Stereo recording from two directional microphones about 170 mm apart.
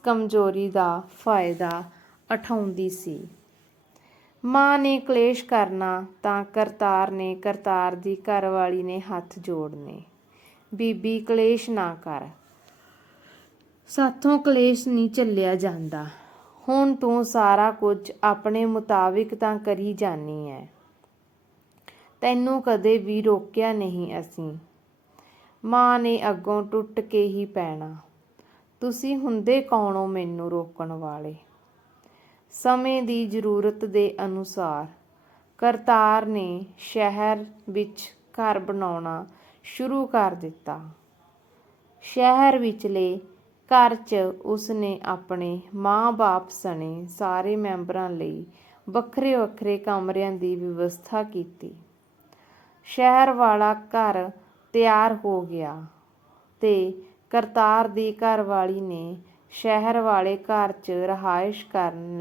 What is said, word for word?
ਕਮਜ਼ੋਰੀ ਦਾ ਫਾਇਦਾ ਉਠਾਉਂਦੀ ਸੀ। ਮਾਂ ਨੇ ਕਲੇਸ਼ ਕਰਨਾ ਤਾਂ ਕਰਤਾਰ ਨੇ ਕਰਤਾਰ ਦੀ ਘਰਵਾਲੀ ਨੇ ਹੱਥ ਜੋੜਨੇ। ਬੀਬੀ ਕਲੇਸ਼ ਨਾ ਕਰ, ਸਾਥੋਂ ਕਲੇਸ਼ ਨਹੀਂ ਝੱਲਿਆ ਜਾਂਦਾ। ਹੁਣ ਤੂੰ ਸਾਰਾ ਕੁਝ ਆਪਣੇ ਮੁਤਾਬਿਕ ਤਾਂ ਕਰੀ ਜਾਨੀ ਐ, ਤੈਨੂੰ ਕਦੇ ਵੀ ਰੋਕਿਆ ਨਹੀਂ ਅਸੀਂ। ਮਾਂ ਨੇ ਅੱਗੋਂ ਟੁੱਟ ਕੇ ਹੀ ਪੈਣਾ। ਤੁਸੀਂ ਹੁੰਦੇ ਕੌਣ ਹੋ ਮੈਨੂੰ ਰੋਕਣ ਵਾਲੇ? ਸਮੇਂ ਦੀ ਜ਼ਰੂਰਤ ਦੇ ਅਨੁਸਾਰ ਕਰਤਾਰ ਨੇ ਸ਼ਹਿਰ ਵਿੱਚ ਘਰ ਬਣਾਉਣਾ ਸ਼ੁਰੂ ਕਰ ਦਿੱਤਾ। ਸ਼ਹਿਰ ਵਿਚਲੇ ਘਰ 'ਚ ਉਸਨੇ ਆਪਣੇ ਮਾਂ-ਬਾਪ ਸਣੇ ਸਾਰੇ ਮੈਂਬਰਾਂ ਲਈ ਵੱਖਰੇ ਵੱਖਰੇ ਕਮਰਿਆਂ ਦੀ ਵਿਵਸਥਾ ਕੀਤੀ। ਸ਼ਹਿਰ ਵਾਲਾ ਘਰ ਤਿਆਰ ਹੋ ਗਿਆ ਤੇ ਕਰਤਾਰ ਦੀ ਘਰਵਾਲੀ ਨੇ ਸ਼ਹਿਰ ਵਾਲੇ ਘਰ 'ਚ ਰਿਹਾਇਸ਼ ਕਰਨ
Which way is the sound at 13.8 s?
25° right (ahead or behind).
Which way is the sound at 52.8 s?
10° right (ahead or behind).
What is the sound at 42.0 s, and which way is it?
A woman's voice, 10° right (ahead or behind).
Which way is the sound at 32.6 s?
10° right (ahead or behind).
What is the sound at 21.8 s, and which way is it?
A woman's voice, 10° right (ahead or behind).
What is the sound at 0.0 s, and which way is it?
Speech, 5° right (ahead or behind).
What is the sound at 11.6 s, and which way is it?
Speech, 5° right (ahead or behind).